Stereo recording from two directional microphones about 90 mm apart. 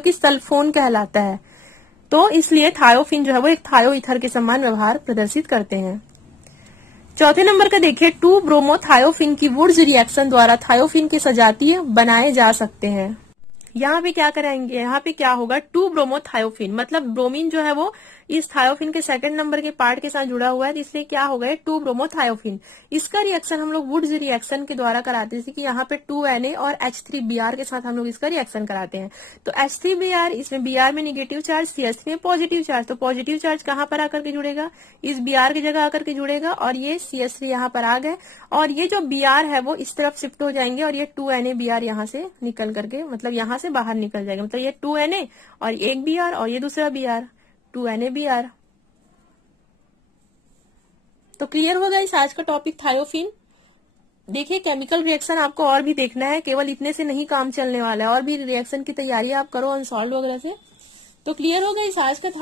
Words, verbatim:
कि सल्फोन कहलाता है। तो इसलिए थायोफिन जो है वो एक थायो ईथर के समान व्यवहार प्रदर्शित करते हैं। चौथे नंबर का देखिए, टू ब्रोमो थायोफिन की वुड्स रिएक्शन द्वारा थायोफिन के सजातीय बनाए जा सकते हैं। यहाँ पे क्या कराएंगे, यहाँ पे क्या होगा, टू ब्रोमो थायोफिन मतलब ब्रोमीन जो है वो इस थायोफिन के सेकंड नंबर के पार्ट के साथ जुड़ा हुआ है, इसलिए क्या होगा, टू ब्रोमो थायोफिन। इसका रिएक्शन हम लोग वुड्स रिएक्शन के द्वारा कराते हैं, जैसे कि यहाँ पे टू एन ए और एच थ्री बी आर के साथ हम लोग इसका रिएक्शन कराते हैं। तो एच थ्री बी आर, इसमें बी आर में negative charge, C H three में पॉजिटिव चार्ज, तो पॉजिटिव चार्ज कहाँ पर आकर के जुड़ेगा, इस बी आर की जगह आकर के जुड़ेगा, और ये सी एच थ्री यहाँ पर आ गए, और ये जो बी आर है वो इस तरफ शिफ्ट हो जाएंगे, और ये to N A B are यहाँ से निकल करके मतलब यहाँ से बाहर निकल जाएगा, मतलब ये टू एन ए और एक बी आर और ये दूसरा B are, to N A B are. तो क्लियर होगा इस आज का टॉपिक थायोफिन। देखिए केमिकल रिएक्शन आपको और भी देखना है, केवल इतने से नहीं काम चलने वाला है, और भी रिएक्शन की तैयारी आप करो अनसॉल्व वगैरह से। तो क्लियर होगा इस आज का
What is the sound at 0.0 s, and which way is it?
A woman's voice, 30° right (ahead or behind).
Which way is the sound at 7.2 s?
25° right (ahead or behind).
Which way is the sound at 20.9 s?
25° right (ahead or behind).